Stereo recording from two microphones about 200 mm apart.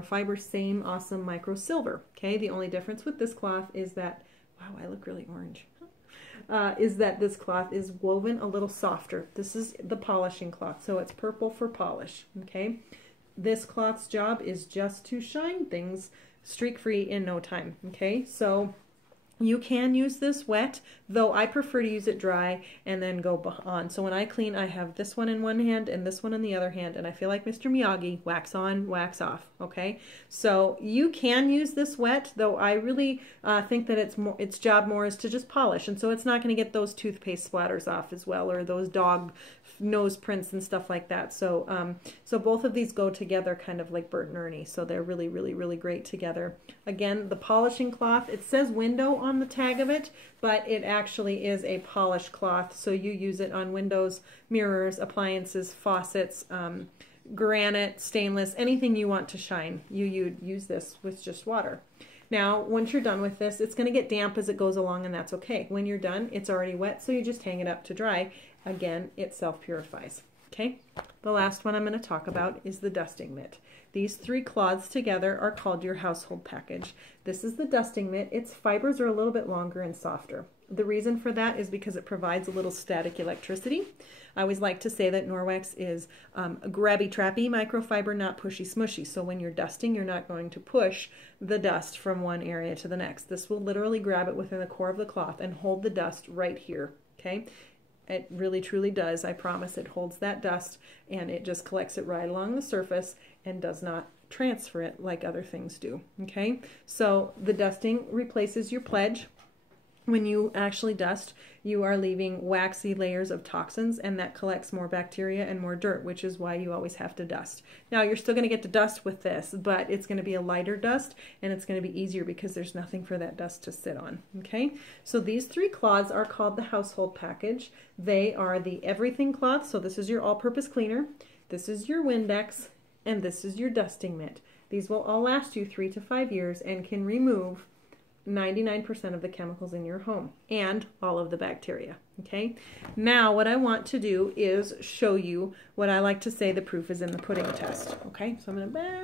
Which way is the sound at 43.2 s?
5° right (ahead or behind).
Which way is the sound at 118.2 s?
5° right (ahead or behind).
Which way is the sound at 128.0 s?
5° right (ahead or behind).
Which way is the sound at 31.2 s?
5° right (ahead or behind).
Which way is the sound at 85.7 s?
5° right (ahead or behind).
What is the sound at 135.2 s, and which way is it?
Speech, 10° right (ahead or behind).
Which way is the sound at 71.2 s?
10° right (ahead or behind).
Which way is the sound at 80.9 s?
5° right (ahead or behind).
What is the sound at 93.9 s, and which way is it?
Speech, 40° right (ahead or behind).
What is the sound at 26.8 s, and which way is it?
Speech, 35° right (ahead or behind).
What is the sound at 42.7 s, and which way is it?
Speech, 45° left (ahead or behind).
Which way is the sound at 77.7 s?
55° right (ahead or behind).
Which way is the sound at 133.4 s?
Centre (ahead or behind).